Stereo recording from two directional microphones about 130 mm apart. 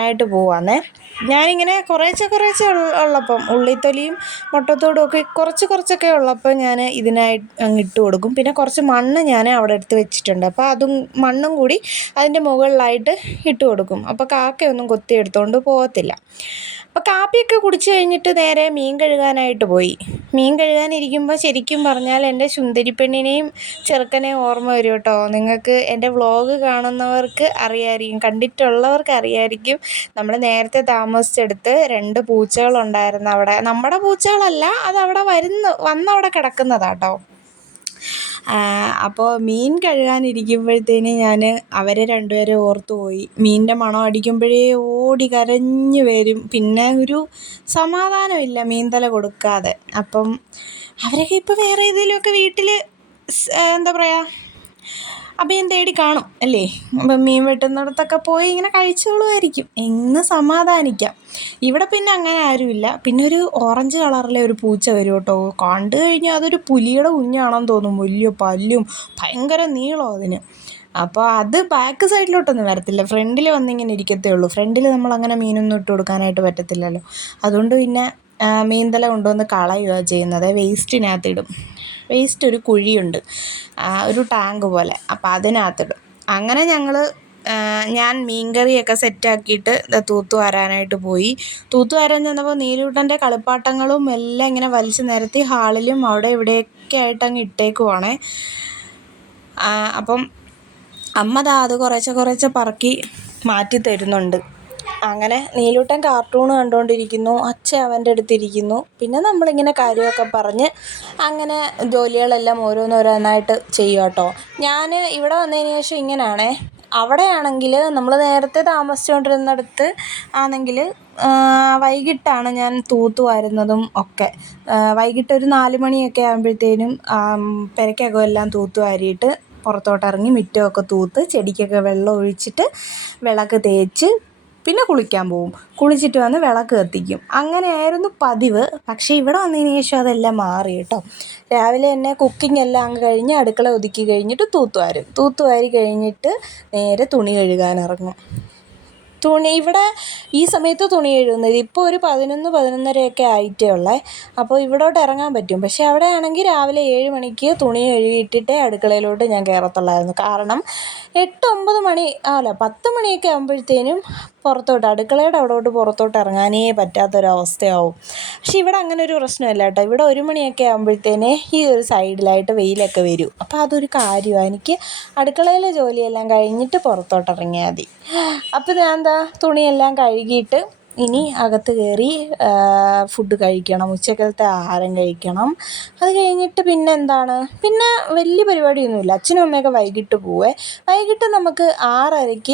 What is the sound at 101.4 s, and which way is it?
Speech, 35° right (ahead or behind).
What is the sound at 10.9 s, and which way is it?
Speech, 40° right (ahead or behind).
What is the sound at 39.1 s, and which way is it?
Speech, 40° right (ahead or behind).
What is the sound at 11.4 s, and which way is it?
Speech, 60° right (ahead or behind).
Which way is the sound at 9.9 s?
65° right (ahead or behind).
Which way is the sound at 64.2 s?
40° right (ahead or behind).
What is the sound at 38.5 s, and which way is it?
A woman's voice, 60° right (ahead or behind).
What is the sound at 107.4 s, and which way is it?
A woman's voice, 45° right (ahead or behind).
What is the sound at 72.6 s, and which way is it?
Speech, 45° right (ahead or behind).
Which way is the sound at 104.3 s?
50° right (ahead or behind).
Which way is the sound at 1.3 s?
55° right (ahead or behind).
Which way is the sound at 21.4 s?
55° right (ahead or behind).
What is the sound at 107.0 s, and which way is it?
A woman's voice, 30° right (ahead or behind).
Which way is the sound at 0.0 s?
40° right (ahead or behind).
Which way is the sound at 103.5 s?
75° right (ahead or behind).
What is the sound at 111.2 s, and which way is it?
A woman's voice, 40° right (ahead or behind).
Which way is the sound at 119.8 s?
40° right (ahead or behind).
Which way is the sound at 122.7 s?
15° right (ahead or behind).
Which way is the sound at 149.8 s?
40° right (ahead or behind).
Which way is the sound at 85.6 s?
35° right (ahead or behind).